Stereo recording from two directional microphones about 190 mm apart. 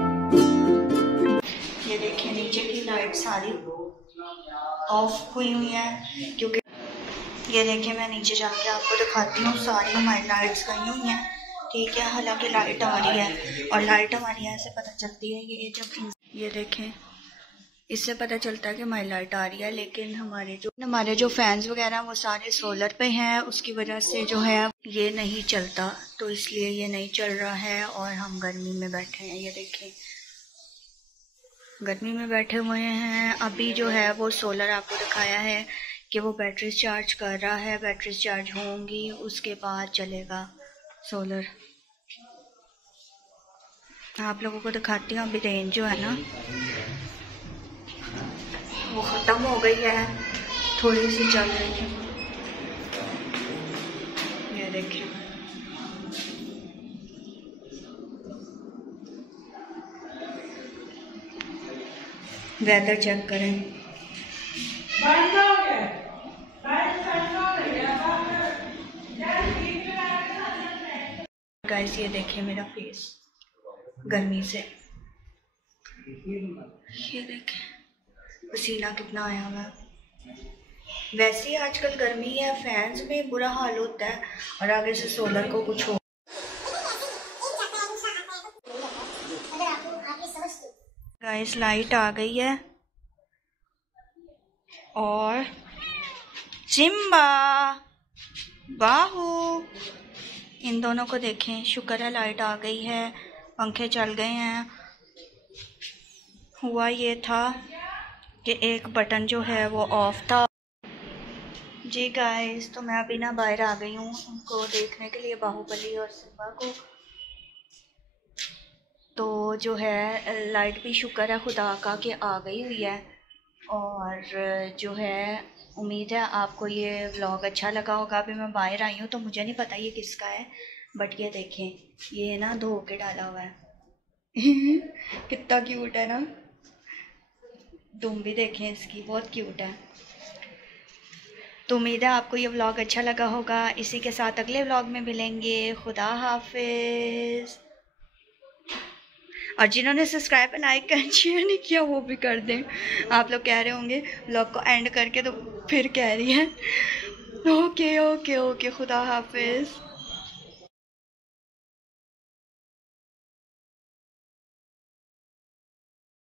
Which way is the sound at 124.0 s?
5° right (ahead or behind).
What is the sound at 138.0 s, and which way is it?
A woman's voice, 25° right (ahead or behind).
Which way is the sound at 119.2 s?
20° right (ahead or behind).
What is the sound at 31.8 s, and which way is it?
A woman's voice, 5° left (ahead or behind).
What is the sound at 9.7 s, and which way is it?
Speech, 10° left (ahead or behind).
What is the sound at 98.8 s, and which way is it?
A woman's voice, centre (ahead or behind).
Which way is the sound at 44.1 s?
10° left (ahead or behind).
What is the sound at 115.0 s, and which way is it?
Speech, 15° right (ahead or behind).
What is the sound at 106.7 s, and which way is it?
A woman's voice, centre (ahead or behind).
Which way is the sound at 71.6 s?
10° left (ahead or behind).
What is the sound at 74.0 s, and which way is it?
A woman's voice, 10° left (ahead or behind).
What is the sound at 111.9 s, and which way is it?
A woman's voice, centre (ahead or behind).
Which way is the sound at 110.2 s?
10° left (ahead or behind).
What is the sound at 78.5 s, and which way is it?
A woman's voice, 10° left (ahead or behind).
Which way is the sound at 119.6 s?
5° right (ahead or behind).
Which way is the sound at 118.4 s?
5° right (ahead or behind).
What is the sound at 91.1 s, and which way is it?
Speech, 5° left (ahead or behind).